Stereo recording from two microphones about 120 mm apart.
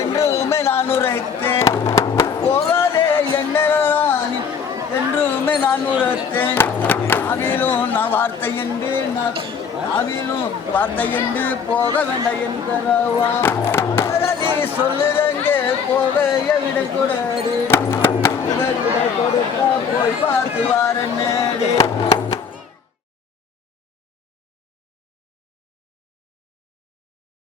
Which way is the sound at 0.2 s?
25° left (ahead or behind).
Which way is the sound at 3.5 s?
20° left (ahead or behind).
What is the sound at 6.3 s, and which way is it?
Speech, 15° left (ahead or behind).